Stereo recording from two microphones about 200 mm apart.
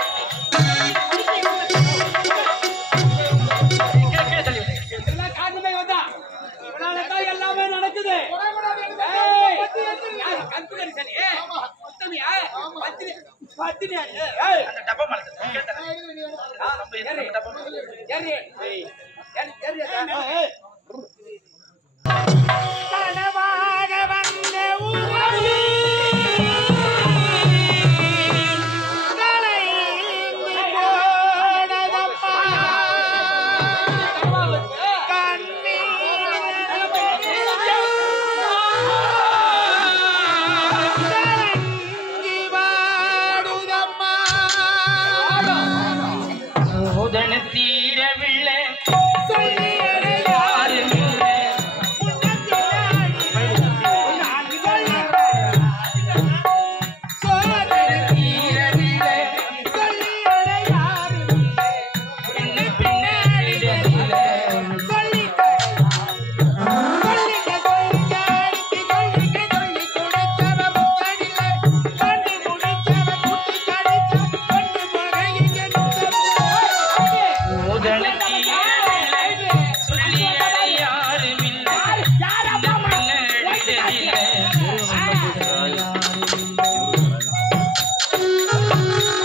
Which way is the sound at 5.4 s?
10° left (ahead or behind).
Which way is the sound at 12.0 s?
15° left (ahead or behind).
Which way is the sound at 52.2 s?
Centre (ahead or behind).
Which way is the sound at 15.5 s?
Centre (ahead or behind).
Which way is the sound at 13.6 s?
10° left (ahead or behind).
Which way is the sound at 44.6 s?
Centre (ahead or behind).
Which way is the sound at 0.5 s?
Centre (ahead or behind).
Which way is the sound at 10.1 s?
15° left (ahead or behind).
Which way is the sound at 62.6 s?
5° right (ahead or behind).